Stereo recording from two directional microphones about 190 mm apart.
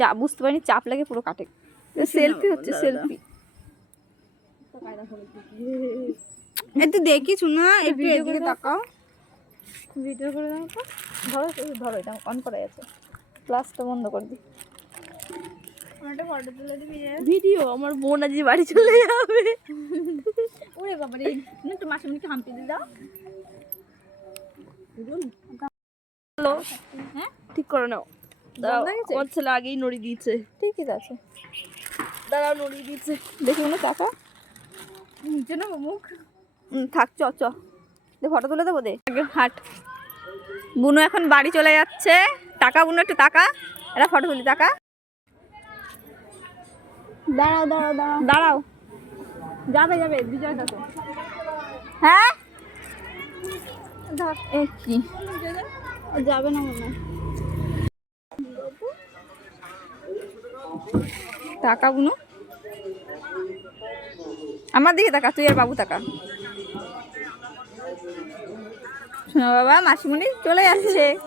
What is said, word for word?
বুঝতে পারিনি চাপ লাগে পুরো কাটে। সেলফি হচ্ছে সেলফি। একটু দেখি শোনা, একটু এদিকে তাকাও, ভিডিও করে দাও তো। ধরো ধরো, এটা অন করা আছে, ক্লাসটা বন্ধ করে দিই। একটা ফটো তুলে দিবি ভিডিও, আমার বোন আজ বাড়ি চলে যাবে। ওরে বাবা রে, না তো মাসে মিনিট হাম্পি দিয়ে দাও। হ্যালো, হ্যাঁ ঠিক করে নাও। আমার ছেলে আগেই নড়ি দিয়েছে। ঠিকই আছে, দাঁড়াও নড়ি দিয়েছে, দেখি না টাকা নিচে না মুখ থাক। চ চ দে, ফটো তুলে দেবো দে। হাট বুনু এখন বাড়ি চলে যাচ্ছে। টাকা বুনু, একটু টাকা, এরা ফটো তুলি। টাকা দাঁড়াও দাঁড়াও দাঁড়াও দাঁড়াও, যাবে যাবে বিজয় দেখো। হ্যাঁ ধর, এ কি যাবে না মনে হয়। টাকা বুনু আমার দিকে টাকা, তুই আর বাবু টাকা। শোনো বাবা, মাসিমণি চলে যাচ্ছে।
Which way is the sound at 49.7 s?
30° right (ahead or behind).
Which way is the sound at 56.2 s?
30° left (ahead or behind).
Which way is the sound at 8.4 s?
15° left (ahead or behind).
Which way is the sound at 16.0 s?
30° left (ahead or behind).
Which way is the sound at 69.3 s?
20° left (ahead or behind).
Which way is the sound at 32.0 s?
15° right (ahead or behind).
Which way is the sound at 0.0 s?
5° right (ahead or behind).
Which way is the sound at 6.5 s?
45° left (ahead or behind).